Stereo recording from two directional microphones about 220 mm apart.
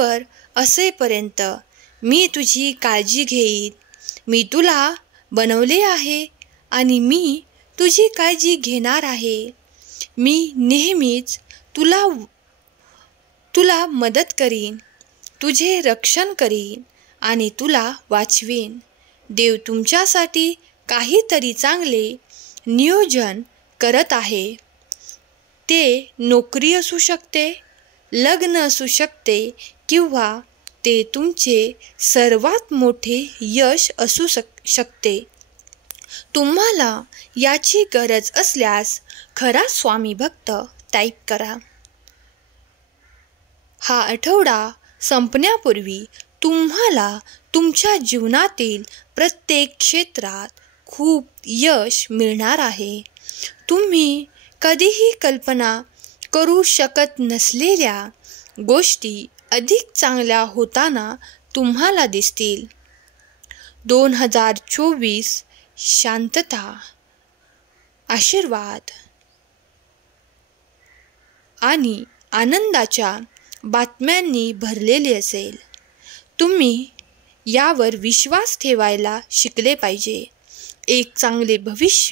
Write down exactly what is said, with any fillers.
पर असेपर्यंत मी तुझी काळजी घेईन. मी तुला बनवले आहे आणि मी तुझी काळजी घेणार आहे. मी नेहमीच तुला तुला मदत करीन, तुझे रक्षण करीन आणि तुला वाचवीन. देव तुमच्यासाठी काहीतरी चांगले नियोजन करत आहे. ते नोकरी असू शकते, लग्न असू शकते किंवा ते तुमचे सर्वात मोठे यश असू शक शकते. तुम्हाला याची गरज असल्यास खरा स्वामी भक्त टाईप करा. हा आठवडा संपण्यापूर्वी तुम्हाला तुमच्या जीवनातील प्रत्येक क्षेत्रात खूप यश मिळणार आहे. तुम्ही कधीही कल्पना करू शकत नसलेल्या गोष्टी अधिक चांगल्या होताना तुम्हाला दिसतील. दोन हजार चोवीस शांतता, आशीर्वाद आणि आनंदाच्या बातम्यांनी भरलेले असेल. तुम्ही यावर विश्वास ठेवायला शिकले पाहिजे. एक चांगले भविष्य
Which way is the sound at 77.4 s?
40° right (ahead or behind).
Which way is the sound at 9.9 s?
40° right (ahead or behind).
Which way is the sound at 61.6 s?
40° right (ahead or behind).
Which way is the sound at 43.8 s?
35° right (ahead or behind).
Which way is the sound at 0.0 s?
40° right (ahead or behind).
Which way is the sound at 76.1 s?
40° right (ahead or behind).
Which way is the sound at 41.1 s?
40° right (ahead or behind).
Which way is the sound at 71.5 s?
40° right (ahead or behind).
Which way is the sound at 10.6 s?
40° right (ahead or behind).